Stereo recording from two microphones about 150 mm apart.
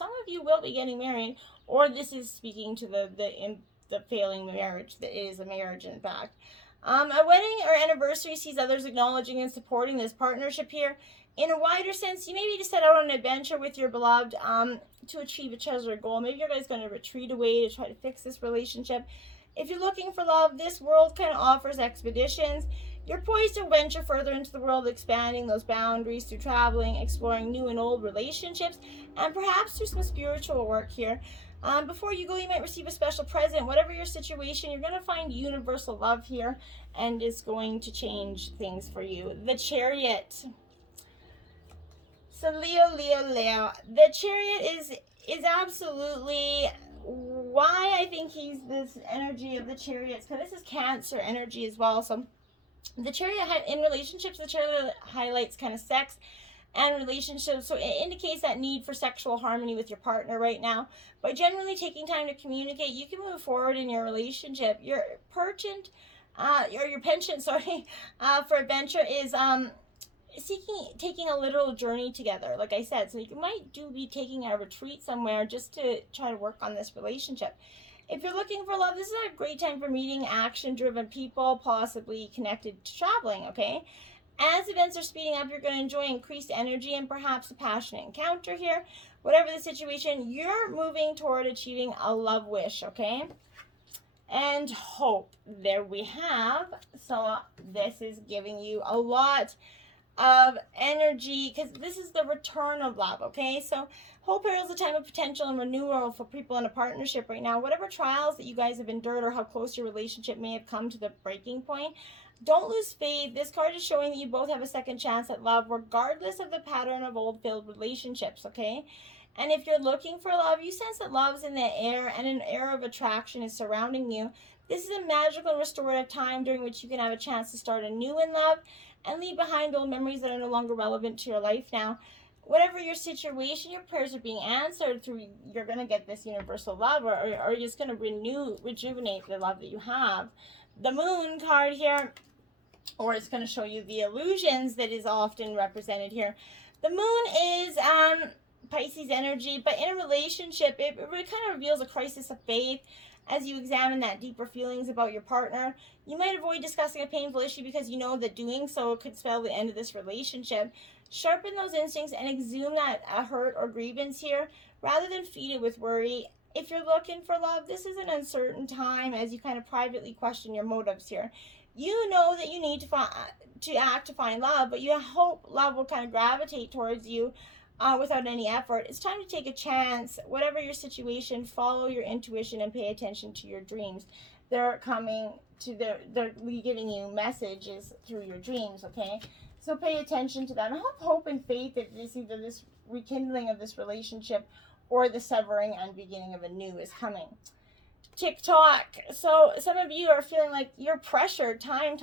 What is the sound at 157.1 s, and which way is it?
A woman's voice, 40° right (ahead or behind).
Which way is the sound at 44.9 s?
45° right (ahead or behind).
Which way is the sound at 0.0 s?
35° right (ahead or behind).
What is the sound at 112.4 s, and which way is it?
A woman's voice, 40° right (ahead or behind).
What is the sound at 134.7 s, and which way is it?
A woman's voice, 35° right (ahead or behind).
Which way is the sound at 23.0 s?
40° right (ahead or behind).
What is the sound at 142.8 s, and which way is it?
A woman's voice, 30° right (ahead or behind).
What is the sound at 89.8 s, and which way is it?
A woman's voice, 40° right (ahead or behind).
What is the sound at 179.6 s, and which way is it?
A woman's voice, 45° right (ahead or behind).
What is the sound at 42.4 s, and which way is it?
A woman's voice, 40° right (ahead or behind).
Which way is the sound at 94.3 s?
40° right (ahead or behind).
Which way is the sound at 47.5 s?
45° right (ahead or behind).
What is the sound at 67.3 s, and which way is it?
A woman's voice, 40° right (ahead or behind).